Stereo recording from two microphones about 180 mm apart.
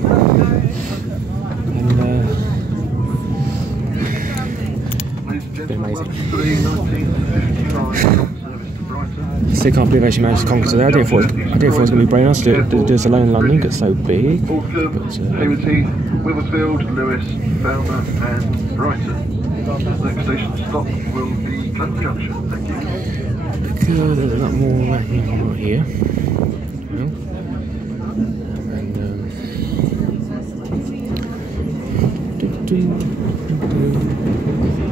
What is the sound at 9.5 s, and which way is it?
Speech, 55° right (ahead or behind).